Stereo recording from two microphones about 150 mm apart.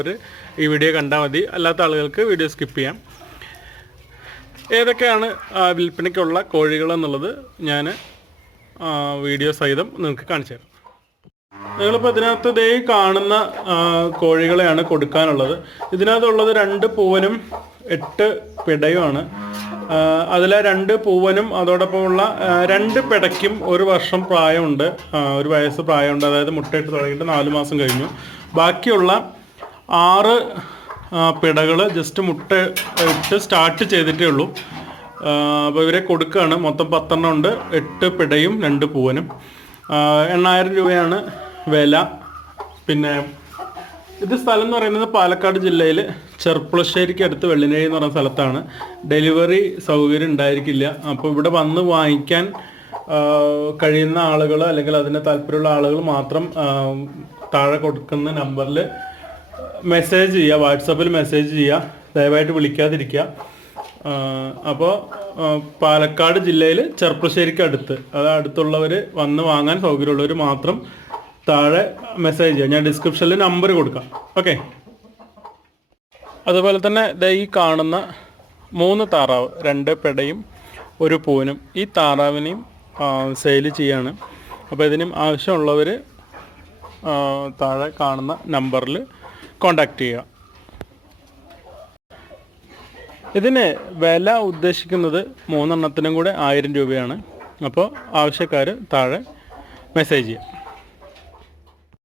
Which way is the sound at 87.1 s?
5° left (ahead or behind).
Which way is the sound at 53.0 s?
10° right (ahead or behind).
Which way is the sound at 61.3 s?
15° right (ahead or behind).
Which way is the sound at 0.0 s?
5° right (ahead or behind).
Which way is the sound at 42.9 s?
5° left (ahead or behind).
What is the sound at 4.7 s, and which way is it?
Speech, 5° right (ahead or behind).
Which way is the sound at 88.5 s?
5° left (ahead or behind).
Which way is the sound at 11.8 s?
Centre (ahead or behind).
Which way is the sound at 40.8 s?
Centre (ahead or behind).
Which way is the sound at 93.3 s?
10° left (ahead or behind).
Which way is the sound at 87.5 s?
25° left (ahead or behind).